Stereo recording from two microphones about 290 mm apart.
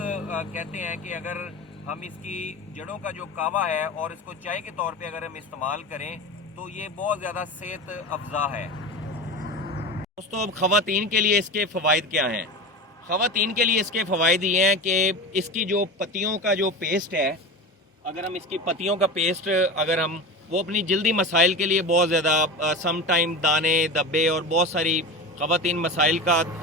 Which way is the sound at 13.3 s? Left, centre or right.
Right.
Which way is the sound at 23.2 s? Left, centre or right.
Right.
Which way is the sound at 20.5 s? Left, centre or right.
Right.